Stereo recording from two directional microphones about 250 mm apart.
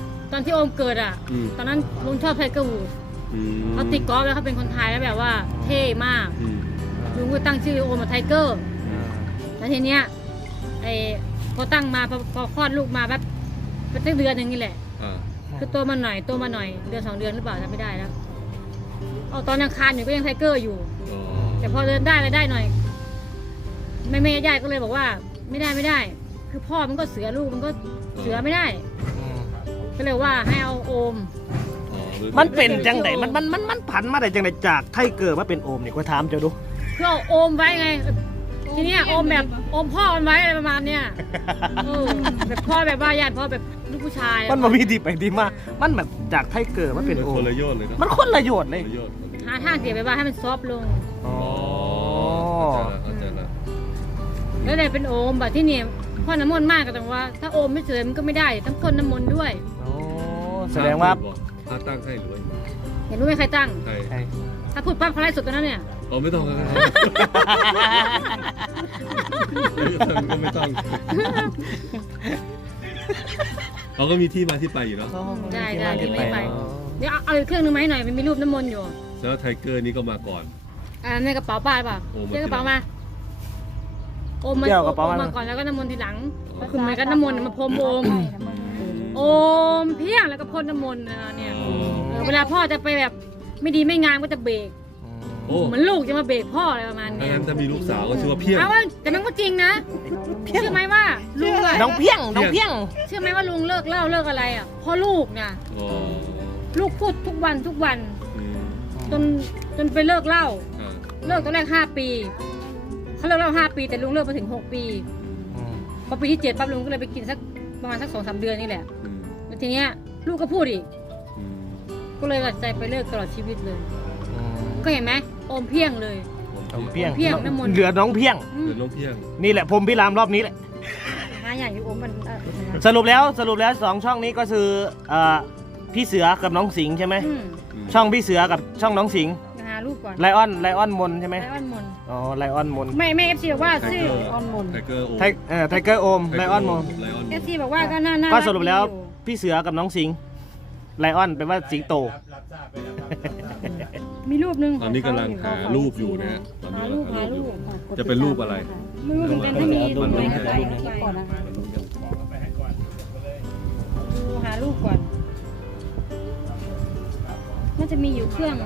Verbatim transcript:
ตอนที่โอมเกิดอ่ะตอนนั้นลุงชอบไทเกอร์วูดเขาตีกอล์ฟแล้วเขาเป็นคนไทยแล้วแบบว่าเท่มากลุงก็ตั้งชื่อโอมว่าไทเกอร์แล้วทีเนี้ยไอ้พอตั้งมาพอคลอดลูกมาแบบเป็นตั้งเดือนหนึ่งนี่แหละคือโตมาหน่อยโตมาหน่อยเดือนสองเดือนหรือเปล่าจำไม่ได้แล้วเอาตอนยังคานอยู่ก็ยังไทเกอร์อยู่แต่พอเดินได้แล้วได้หน่อยแม่แม่ญาติก็เลยบอกว่าไม่ได้ไม่ได้คือพ่อมันก็เสือลูกมันก็เสือไม่ได้ก็เลยว่าให้เอาโอมมันเป็นจังไหนมันมันมันมันผันมาได้จังไหนจากไทเกอร์มาเป็นโอมเนี่ยก็ถามเจ้าดูคือเอาโอมไว้ไงทีนี้โอมแบบโอมพ่อมันไว้อะไรประมาณเนี้ยแบบพ่อแบบว่าญาติพ่อแบบลูกผู้ชายมันมามีดีไปดีมามันแบบจากไทเกอร์มาเป็นโอมคนละโยชน์เลยมันคนละโยชน์เลยหาทางเสียไปว่าให้มันซอฟลงอ๋อแล้วได้เป็นโอมแบบที่เนี่ยพ่อน้ำมนต์มากก็ต้องว่าถ้าโอมไม่เฉยมันก็ไม่ได้ต้องพ่นน้ำมนต์ด้วยโอ้แสดงว่าถ้าตั้งให้หรือเห็นรู้ไหมใครตั้งใครถ้าพูดปั๊บเขาไล่สุดตอนนั้นเนี่ยอ๋อไม่ต้องกันก็ไม่ต้องเขาก็มีที่มาที่ไปอยู่เนาะได้ได้ที่ไม่ไปเดี๋ยวเอาเครื่องนึงมาให้หน่อยมันมีรูปน้ำมนต์อยู่แล้วไทเกอร์นี่ก็มาก่อนอ่าในกระเป๋าป้าป่ะเจ้ากระเป๋ามาโอมมาโอมมาก่อนแล้วก็น้ำมนต์ทีหลังคือเหมือนกันน้ำมนต์มาพรมโอมโอมเพี้ยงแล้วก็พ่นน้ำมนต์เนี่ยเวลาพ่อจะไปแบบไม่ดีไม่งามก็จะเบรกเหมือนลูกจะมาเบรกพ่ออะไรประมาณนี้งั้นถ้ามีลูกสาวก็ชื่อว่าเพี้ยงแต่มันก็จริงนะเชื่อไหมว่าลุงน้องเพี้ยงน้องเพี้ยงเชื่อไหมว่าลุงเลิกเล่าเลิกอะไรอ่ะเพราะลูกเนี่ยลูกพูดทุกวันทุกวันจนจนไปเลิกเล่าเลิกตอนแรกห้าปีเขาเลิกเล่าห้าปีแต่ลุงเลิกมาถึงหกปีพอปีที่เจ็ดปั๊บลุงก็เลยไปกินสักประมาณสักสองสามเดือนนี่แหละแล้วทีเนี้ยลูกก็พูดอีกก็เลยตัดใจไปเลิกตลอดชีวิตเลยก็เห็นไหมโอมเพี้ยงเลยโอมเพี้ยงเพี้ยงน้ำมนต์เหลือน้องเพี้ยงเหลือน้องเพี้ยงนี่แหละพรมพิรามรอบนี้แหละมาอย่างอยู่โอมมันสรุปแล้วสรุปแล้วสองช่องนี้ก็คือพี่เสือกับน้องสิงห์ใช่ไหมช่องพี่เสือกับช่องน้องสิงห์หาลูกก่อนไลออนไลออนมนใช่ไหมไลออนมนอ๋อไลออนมนไม่ไม่เอฟซีบอกว่าชื่อไลออนมนไทเกอร์โอมเออไทเกอร์โอมไลออนมนเอฟซีบอกว่าก็น่าน่าก็สรุปแล้วพี่เสือกับน้องสิงห์ไลออนแปลว่าสิงโตมีรูปนึงตอนนี้กำลังหารูปอยู่นะฮะตอนนี้หารูปจะเป็นรูปอะไรรูปเป็นที่มีรูปไหนใส่ก่อนนะคะดูหารูปก่อนน่าจะมีอยู่เครื่อง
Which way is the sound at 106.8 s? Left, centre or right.
Centre.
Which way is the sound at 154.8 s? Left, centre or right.
Left.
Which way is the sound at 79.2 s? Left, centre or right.
Left.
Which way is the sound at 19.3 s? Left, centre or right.
Centre.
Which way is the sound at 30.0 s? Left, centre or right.
Centre.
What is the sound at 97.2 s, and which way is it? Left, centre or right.
Speech, left.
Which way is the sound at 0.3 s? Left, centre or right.
Centre.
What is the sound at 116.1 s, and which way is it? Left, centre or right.
Speech, centre.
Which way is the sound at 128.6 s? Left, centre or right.
Left.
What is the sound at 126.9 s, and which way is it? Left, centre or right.
A man's voice, centre.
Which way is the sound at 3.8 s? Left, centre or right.
Centre.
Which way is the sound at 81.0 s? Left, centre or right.
Centre.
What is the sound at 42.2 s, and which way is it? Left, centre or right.
Speech, centre.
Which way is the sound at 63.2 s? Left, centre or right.
Centre.